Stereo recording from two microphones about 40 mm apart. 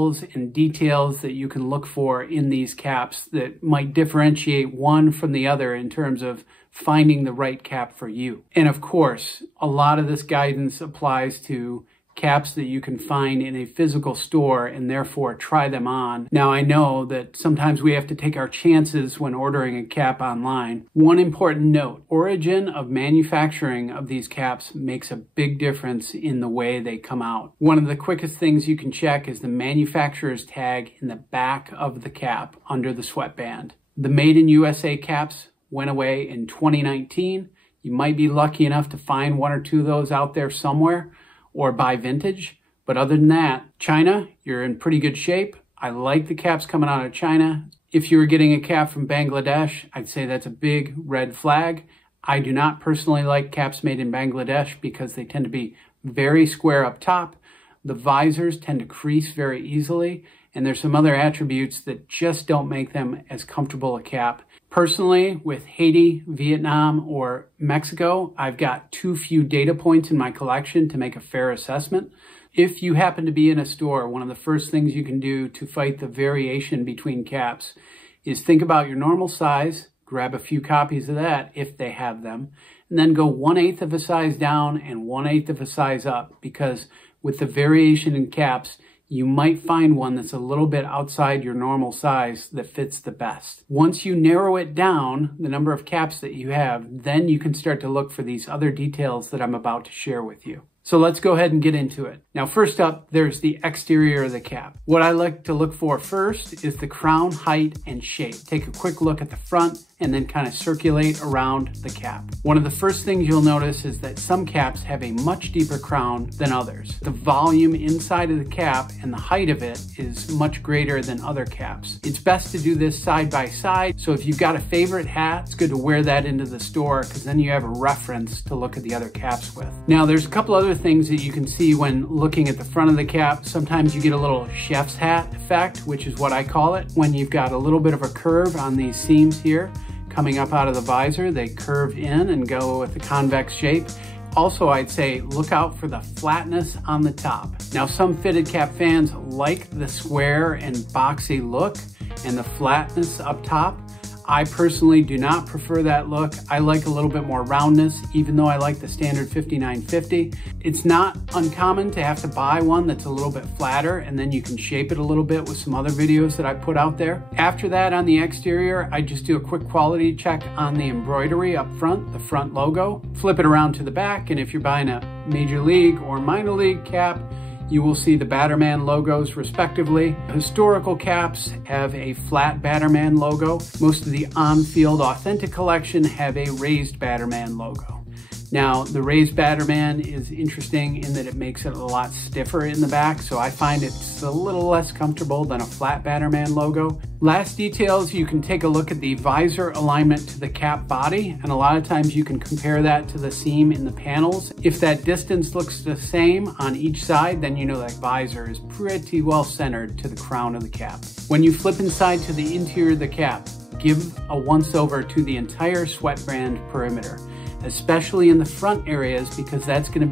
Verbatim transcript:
and details that you can look for in these caps that might differentiate one from the other in terms of finding the right cap for you. And of course, a lot of this guidance applies to caps that you can find in a physical store and therefore try them on. Now, I know that sometimes we have to take our chances when ordering a cap online. One important note, origin of manufacturing of these caps makes a big difference in the way they come out. One of the quickest things you can check is the manufacturer's tag in the back of the cap under the sweatband. The Made in U S A caps went away in twenty nineteen. You might be lucky enough to find one or two of those out there somewhere, or buy vintage. But other than that, China, you're in pretty good shape. I like the caps coming out of China. If you were getting a cap from Bangladesh, I'd say that's a big red flag. I do not personally like caps made in Bangladesh because they tend to be very square up top. The visors tend to crease very easily, and there's some other attributes that just don't make them as comfortable a cap. Personally, with Haiti, Vietnam, or Mexico, I've got too few data points in my collection to make a fair assessment. If you happen to be in a store, one of the first things you can do to fight the variation between caps is think about your normal size, grab a few copies of that if they have them, and then go one-eighth of a size down and one-eighth of a size up, because with the variation in caps, you might find one that's a little bit outside your normal size that fits the best. Once you narrow it down, the number of caps that you have, then you can start to look for these other details that I'm about to share with you. So let's go ahead and get into it. Now, first up, there's the exterior of the cap. What I like to look for first is the crown height and shape. Take a quick look at the front and then kind of circulate around the cap. One of the first things you'll notice is that some caps have a much deeper crown than others. The volume inside of the cap and the height of it is much greater than other caps. It's best to do this side by side, so if you've got a favorite hat, it's good to wear that into the store because then you have a reference to look at the other caps with. Now, there's a couple other things that you can see when looking at the front of the cap. Sometimes you get a little chef's hat effect, which is what I call it, when you've got a little bit of a curve on these seams here coming up out of the visor. They curve in and go with the convex shape. Also, I'd say look out for the flatness on the top. Now, some fitted cap fans like the square and boxy look and the flatness up top. I personally do not prefer that look. I like a little bit more roundness, even though I like the standard fifty-nine fifty. It's not uncommon to have to buy one that's a little bit flatter, and then you can shape it a little bit with some other videos that I put out there. After that, on the exterior, I just do a quick quality check on the embroidery up front, the front logo. Flip it around to the back, and if you're buying a major league or minor league cap, you will see the Batterman logos respectively. Historical caps have a flat Batterman logo. Most of the on-field authentic collection have a raised Batterman logo. Now, the raised Batterman is interesting in that it makes it a lot stiffer in the back, so I find it's a little less comfortable than a flat Batterman logo. Last details, you can take a look at the visor alignment to the cap body, and a lot of times you can compare that to the seam in the panels. If that distance looks the same on each side, then you know that visor is pretty well centered to the crown of the cap. When you flip inside to the interior of the cap, give a once-over to the entire sweatband perimeter, especially in the front areas, because that's going to be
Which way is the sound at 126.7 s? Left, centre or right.
Centre.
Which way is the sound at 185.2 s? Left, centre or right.
Right.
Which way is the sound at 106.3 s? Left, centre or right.
Right.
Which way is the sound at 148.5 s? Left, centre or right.
Centre.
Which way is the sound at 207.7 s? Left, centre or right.
Centre.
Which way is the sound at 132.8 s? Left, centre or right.
Right.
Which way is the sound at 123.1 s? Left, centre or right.
Right.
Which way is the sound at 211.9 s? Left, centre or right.
Centre.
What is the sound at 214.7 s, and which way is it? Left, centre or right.
Speech, centre.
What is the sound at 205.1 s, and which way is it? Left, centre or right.
Speech, right.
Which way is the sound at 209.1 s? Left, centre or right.
Right.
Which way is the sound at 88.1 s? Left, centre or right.
Right.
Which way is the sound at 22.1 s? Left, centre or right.
Right.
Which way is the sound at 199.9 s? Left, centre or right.
Right.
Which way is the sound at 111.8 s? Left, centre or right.
Centre.